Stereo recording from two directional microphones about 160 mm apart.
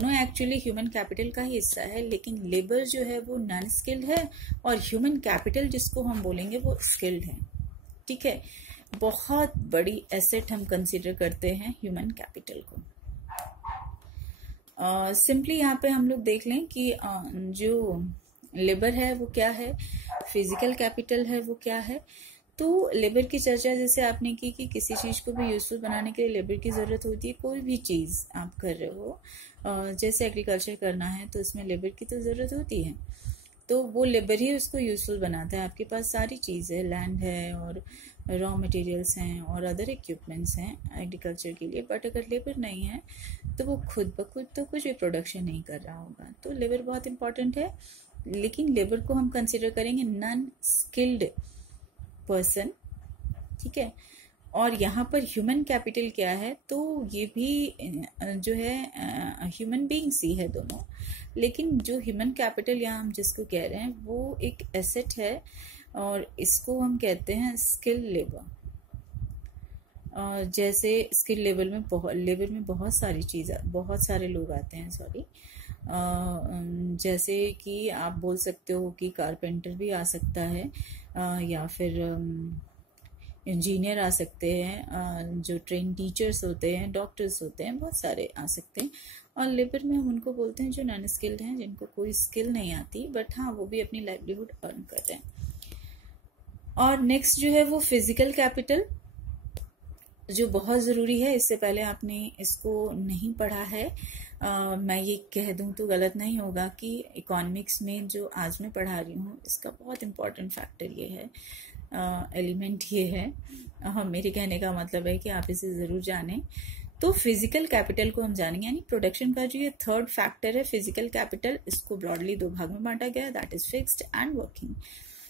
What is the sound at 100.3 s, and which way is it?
Speech, 40° right (ahead or behind).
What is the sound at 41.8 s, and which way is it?
Speech, 45° right (ahead or behind).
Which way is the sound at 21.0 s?
50° right (ahead or behind).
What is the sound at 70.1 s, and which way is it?
Speech, 45° right (ahead or behind).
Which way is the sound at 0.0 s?
45° right (ahead or behind).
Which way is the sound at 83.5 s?
40° right (ahead or behind).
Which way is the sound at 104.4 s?
50° right (ahead or behind).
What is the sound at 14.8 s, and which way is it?
Speech, 45° right (ahead or behind).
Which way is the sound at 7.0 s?
45° right (ahead or behind).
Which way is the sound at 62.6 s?
45° right (ahead or behind).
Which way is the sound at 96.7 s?
45° right (ahead or behind).